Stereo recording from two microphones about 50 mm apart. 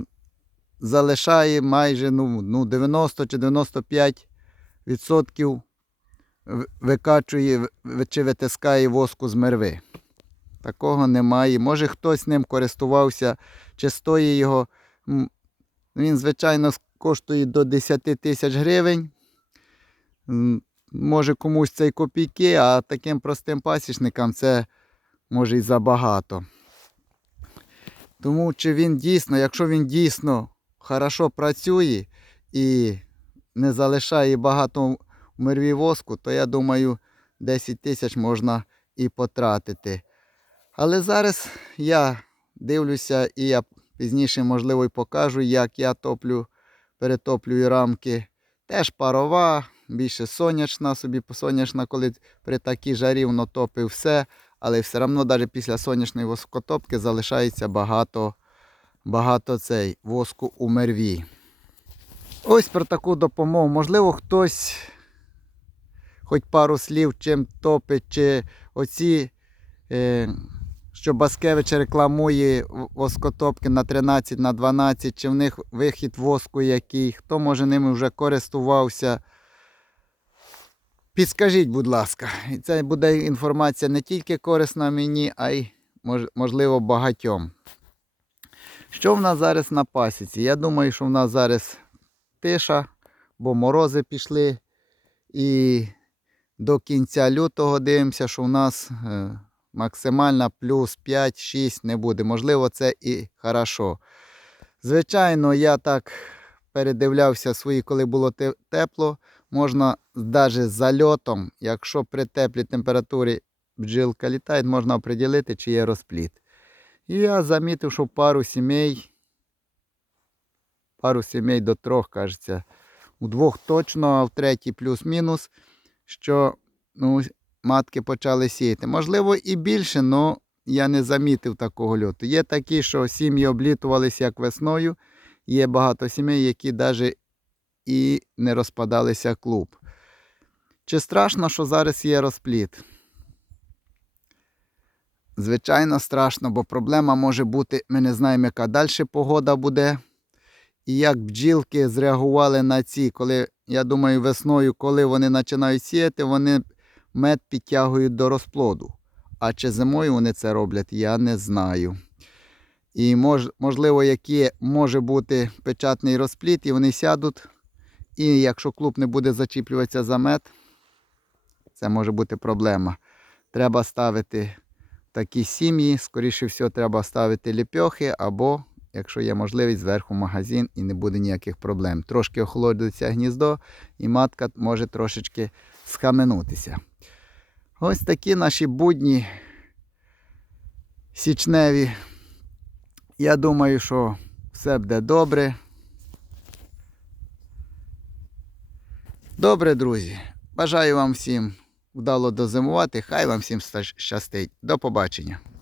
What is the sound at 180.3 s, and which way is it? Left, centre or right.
Speech, right.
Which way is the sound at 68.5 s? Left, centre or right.
Centre.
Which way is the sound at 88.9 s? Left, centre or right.
Right.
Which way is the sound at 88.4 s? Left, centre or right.
Right.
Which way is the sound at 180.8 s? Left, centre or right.
Centre.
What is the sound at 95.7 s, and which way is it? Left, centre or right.
Speech, centre.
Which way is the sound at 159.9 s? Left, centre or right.
Centre.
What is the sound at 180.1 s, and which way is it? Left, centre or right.
Speech, right.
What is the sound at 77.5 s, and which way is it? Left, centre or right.
Speech, centre.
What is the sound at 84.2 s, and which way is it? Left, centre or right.
Speech, centre.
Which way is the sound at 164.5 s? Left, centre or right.
Centre.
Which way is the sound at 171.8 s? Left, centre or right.
Centre.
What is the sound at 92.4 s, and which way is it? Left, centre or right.
Speech, right.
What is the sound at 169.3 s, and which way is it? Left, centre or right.
Speech, centre.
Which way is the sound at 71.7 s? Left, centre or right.
Centre.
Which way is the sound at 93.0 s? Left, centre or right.
Centre.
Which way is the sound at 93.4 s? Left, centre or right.
Centre.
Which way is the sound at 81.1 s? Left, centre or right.
Centre.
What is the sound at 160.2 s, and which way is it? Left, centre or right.
Speech, centre.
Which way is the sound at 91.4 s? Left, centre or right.
Right.